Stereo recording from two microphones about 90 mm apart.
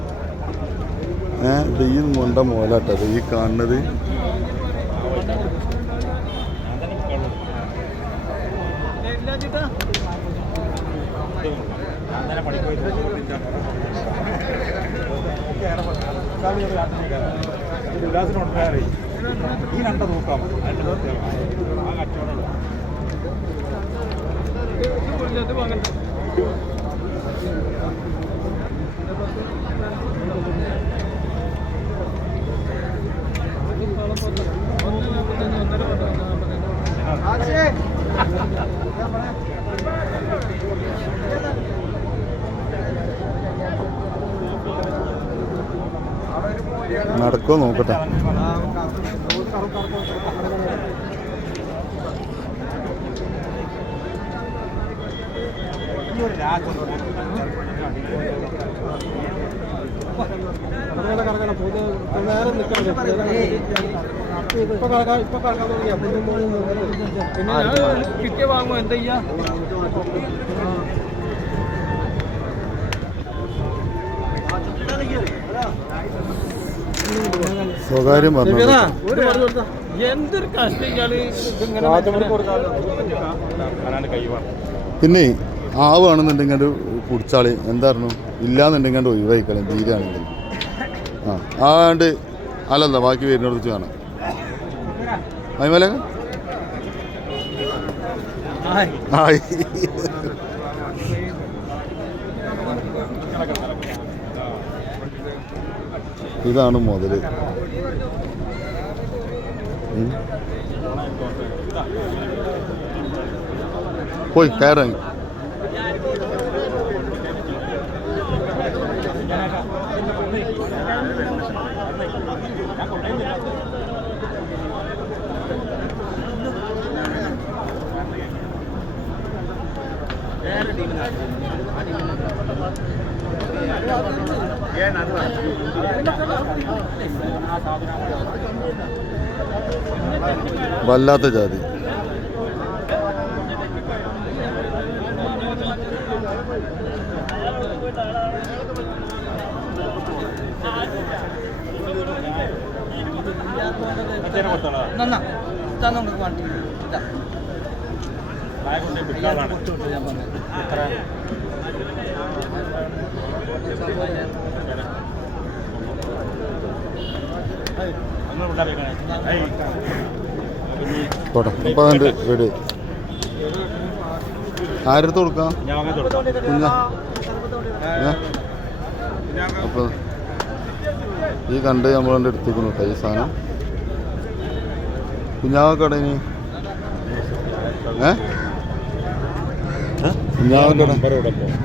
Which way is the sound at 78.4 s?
60° right (ahead or behind).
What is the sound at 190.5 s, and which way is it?
Speech, 50° right (ahead or behind).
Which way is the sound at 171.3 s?
50° right (ahead or behind).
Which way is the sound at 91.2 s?
25° right (ahead or behind).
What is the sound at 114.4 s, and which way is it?
A man's voice, 15° right (ahead or behind).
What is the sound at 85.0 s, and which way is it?
A man's voice, 50° right (ahead or behind).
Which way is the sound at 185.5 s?
5° right (ahead or behind).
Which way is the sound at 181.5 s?
5° left (ahead or behind).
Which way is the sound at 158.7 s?
60° right (ahead or behind).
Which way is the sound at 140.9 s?
5° left (ahead or behind).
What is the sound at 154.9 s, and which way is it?
Speech, 70° right (ahead or behind).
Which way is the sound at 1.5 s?
25° right (ahead or behind).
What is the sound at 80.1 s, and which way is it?
Speech, 30° right (ahead or behind).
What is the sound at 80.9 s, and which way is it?
A man's voice, 15° right (ahead or behind).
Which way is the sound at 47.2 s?
40° right (ahead or behind).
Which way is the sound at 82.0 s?
5° left (ahead or behind).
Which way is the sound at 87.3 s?
25° right (ahead or behind).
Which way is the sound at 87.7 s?
35° right (ahead or behind).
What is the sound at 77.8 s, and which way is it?
A man's voice, 35° right (ahead or behind).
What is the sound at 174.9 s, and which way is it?
Speech, 5° right (ahead or behind).